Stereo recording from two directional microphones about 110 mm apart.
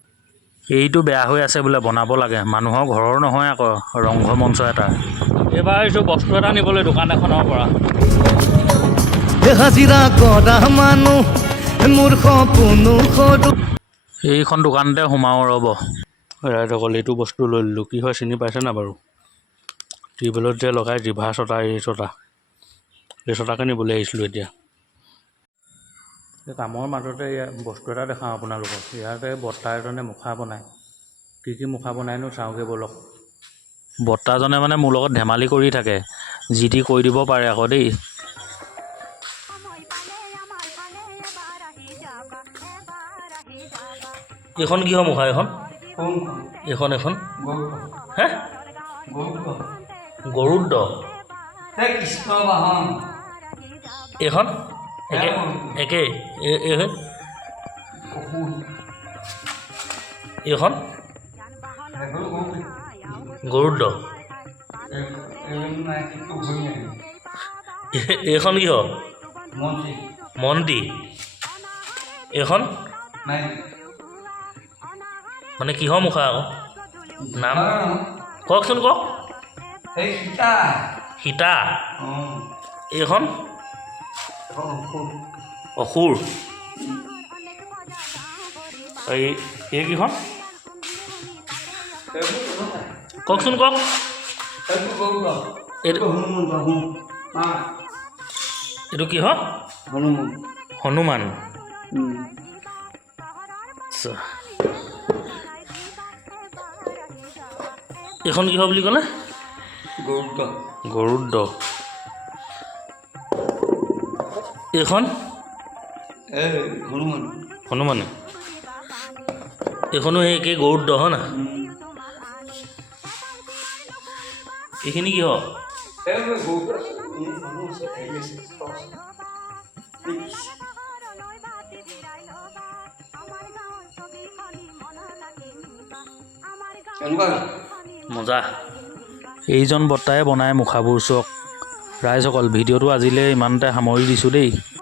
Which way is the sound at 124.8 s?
5° left (ahead or behind).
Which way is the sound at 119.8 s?
15° right (ahead or behind).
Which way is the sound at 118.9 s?
5° right (ahead or behind).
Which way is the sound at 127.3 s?
25° right (ahead or behind).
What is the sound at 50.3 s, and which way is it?
Speech, 30° left (ahead or behind).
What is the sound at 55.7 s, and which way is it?
Speech, 5° left (ahead or behind).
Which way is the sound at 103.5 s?
20° right (ahead or behind).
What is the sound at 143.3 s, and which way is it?
Speech, 55° left (ahead or behind).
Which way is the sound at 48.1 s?
Centre (ahead or behind).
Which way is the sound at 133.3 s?
25° right (ahead or behind).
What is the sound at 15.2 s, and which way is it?
Speech, 65° left (ahead or behind).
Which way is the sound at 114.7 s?
25° right (ahead or behind).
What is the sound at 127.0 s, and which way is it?
Music, 25° right (ahead or behind).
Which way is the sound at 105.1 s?
40° right (ahead or behind).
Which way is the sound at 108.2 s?
20° right (ahead or behind).